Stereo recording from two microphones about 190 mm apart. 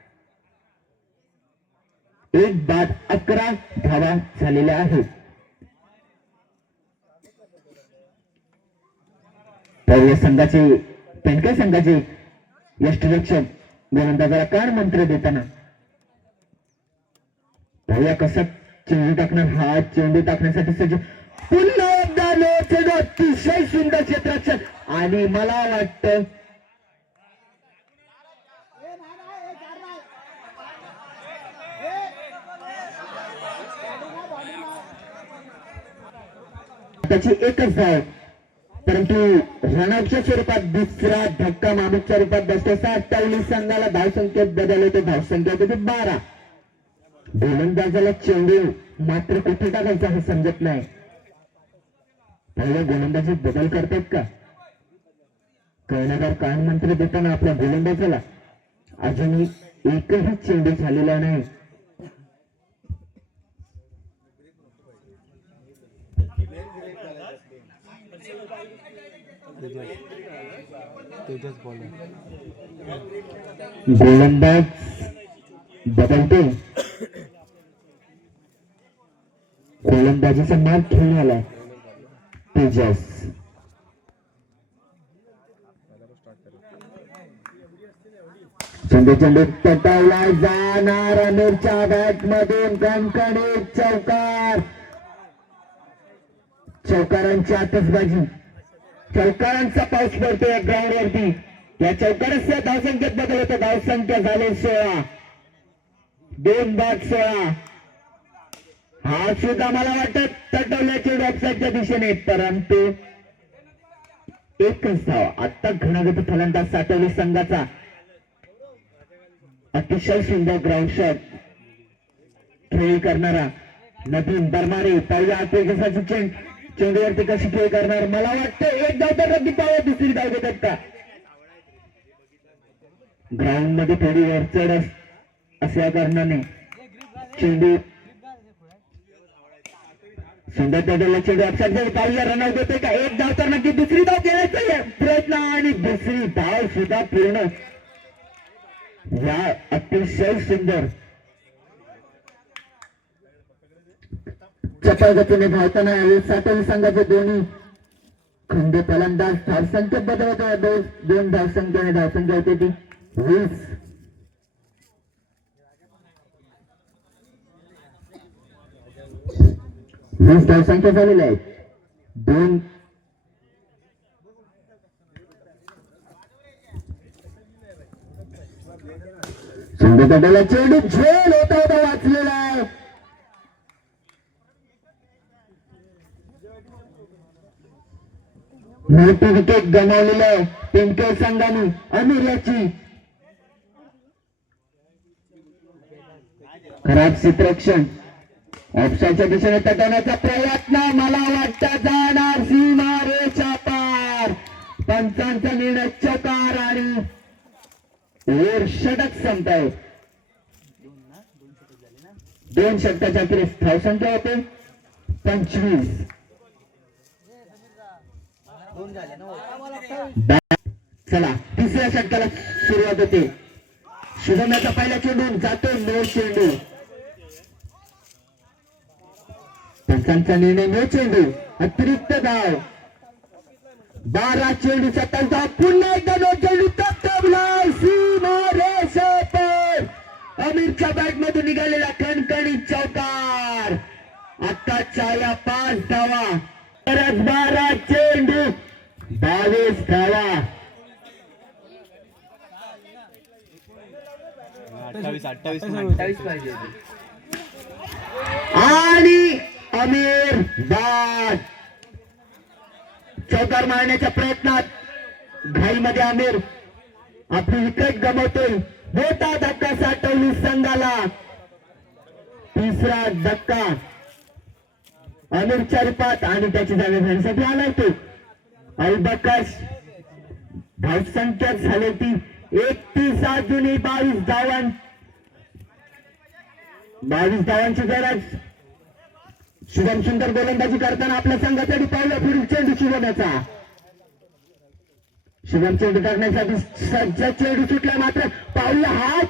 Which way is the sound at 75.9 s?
65° right (ahead or behind).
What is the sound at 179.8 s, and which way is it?
Speech, 60° right (ahead or behind).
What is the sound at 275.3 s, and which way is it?
Speech, 70° right (ahead or behind).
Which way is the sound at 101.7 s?
70° right (ahead or behind).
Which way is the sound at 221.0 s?
65° right (ahead or behind).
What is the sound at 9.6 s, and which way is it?
Speech, 65° right (ahead or behind).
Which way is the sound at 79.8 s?
65° right (ahead or behind).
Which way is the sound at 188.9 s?
65° right (ahead or behind).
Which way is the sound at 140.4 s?
70° right (ahead or behind).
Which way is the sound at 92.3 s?
60° right (ahead or behind).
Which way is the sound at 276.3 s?
75° right (ahead or behind).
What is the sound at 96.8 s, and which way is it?
A man's voice, 60° right (ahead or behind).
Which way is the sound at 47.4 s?
70° right (ahead or behind).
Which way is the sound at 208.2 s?
65° right (ahead or behind).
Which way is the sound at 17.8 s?
70° right (ahead or behind).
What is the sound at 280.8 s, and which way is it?
A man's voice, 75° right (ahead or behind).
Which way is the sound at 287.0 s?
75° right (ahead or behind).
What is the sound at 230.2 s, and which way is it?
Speech, 65° right (ahead or behind).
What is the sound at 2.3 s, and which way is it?
Speech, 70° right (ahead or behind).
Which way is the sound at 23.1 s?
65° right (ahead or behind).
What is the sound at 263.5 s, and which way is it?
Speech, 70° right (ahead or behind).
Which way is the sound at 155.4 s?
55° right (ahead or behind).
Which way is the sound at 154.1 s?
55° right (ahead or behind).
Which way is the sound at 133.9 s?
70° right (ahead or behind).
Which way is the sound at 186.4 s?
60° left (ahead or behind).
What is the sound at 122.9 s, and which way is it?
A man's voice, 35° right (ahead or behind).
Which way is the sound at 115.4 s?
70° right (ahead or behind).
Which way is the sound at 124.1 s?
70° right (ahead or behind).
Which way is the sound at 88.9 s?
65° right (ahead or behind).